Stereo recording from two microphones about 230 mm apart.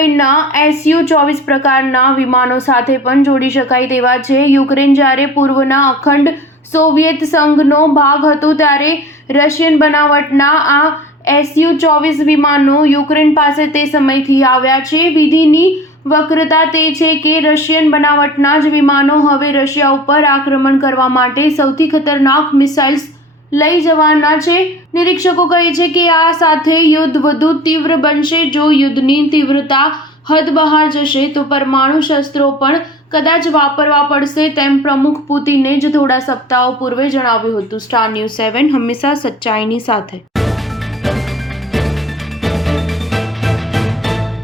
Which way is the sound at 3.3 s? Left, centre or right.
Left.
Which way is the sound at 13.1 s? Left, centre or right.
Centre.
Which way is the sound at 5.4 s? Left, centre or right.
Centre.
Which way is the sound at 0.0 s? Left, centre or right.
Centre.